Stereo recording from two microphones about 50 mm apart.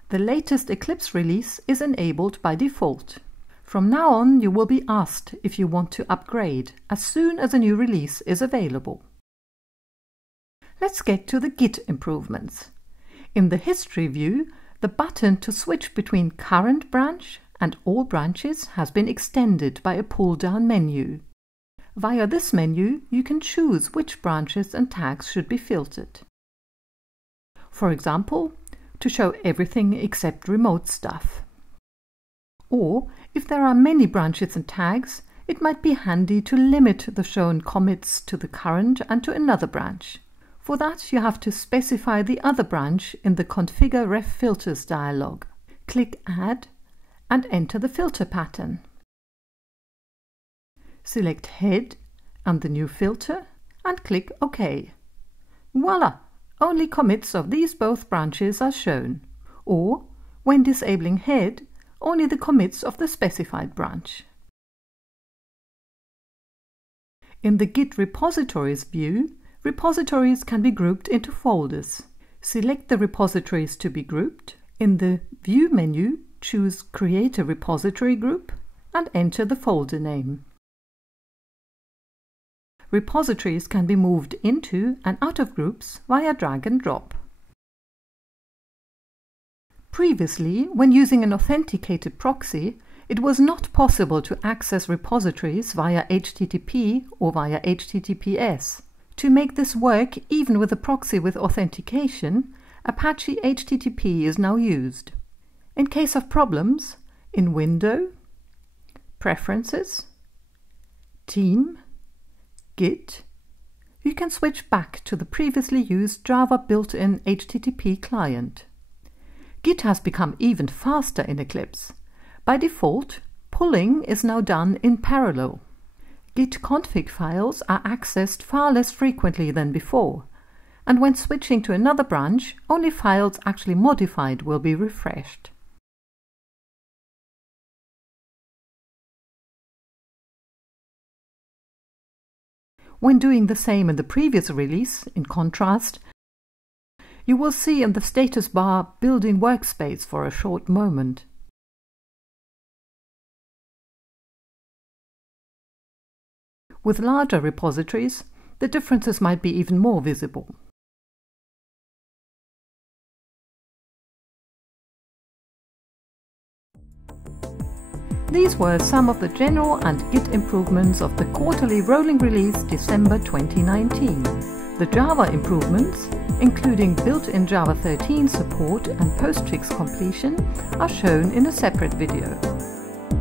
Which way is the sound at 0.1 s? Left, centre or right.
Centre.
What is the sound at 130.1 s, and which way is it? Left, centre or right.
Speech, centre.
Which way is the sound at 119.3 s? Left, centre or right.
Centre.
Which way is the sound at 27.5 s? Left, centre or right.
Right.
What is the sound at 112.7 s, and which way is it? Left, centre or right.
Speech, right.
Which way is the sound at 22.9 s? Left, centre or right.
Right.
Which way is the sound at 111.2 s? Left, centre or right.
Right.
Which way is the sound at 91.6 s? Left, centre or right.
Centre.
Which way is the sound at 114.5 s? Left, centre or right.
Right.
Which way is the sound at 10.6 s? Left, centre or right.
Centre.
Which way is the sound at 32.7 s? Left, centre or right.
Centre.